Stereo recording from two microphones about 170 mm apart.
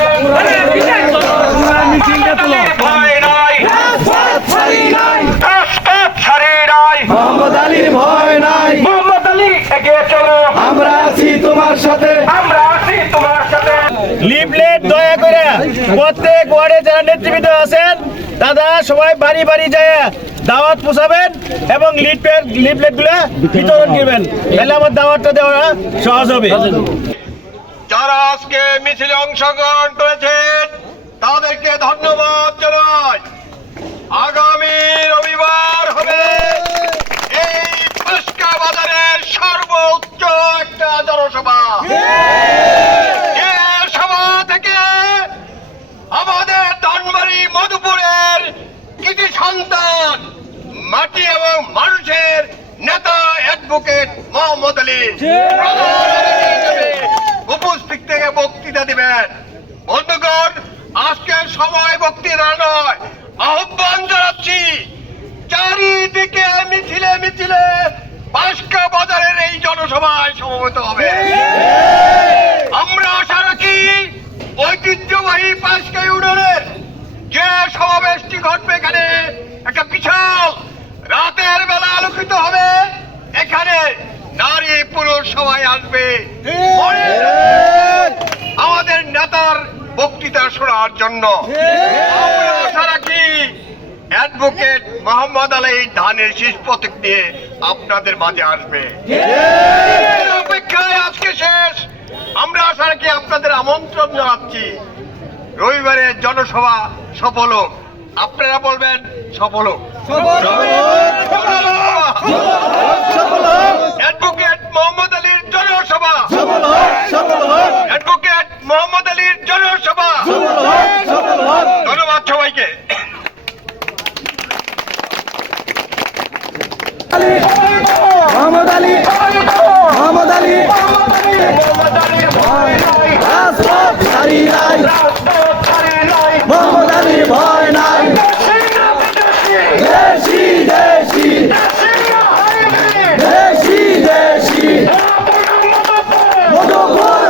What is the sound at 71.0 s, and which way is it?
Speech, 5° left (ahead or behind).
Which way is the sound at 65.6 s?
15° left (ahead or behind).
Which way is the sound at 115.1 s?
15° left (ahead or behind).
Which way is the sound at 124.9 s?
15° left (ahead or behind).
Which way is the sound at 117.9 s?
15° right (ahead or behind).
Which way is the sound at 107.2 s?
Centre (ahead or behind).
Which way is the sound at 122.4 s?
Centre (ahead or behind).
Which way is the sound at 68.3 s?
5° right (ahead or behind).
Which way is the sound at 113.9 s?
20° left (ahead or behind).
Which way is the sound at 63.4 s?
5° right (ahead or behind).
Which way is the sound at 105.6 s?
5° right (ahead or behind).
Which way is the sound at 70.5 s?
5° right (ahead or behind).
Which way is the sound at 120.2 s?
10° left (ahead or behind).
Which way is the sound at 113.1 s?
5° left (ahead or behind).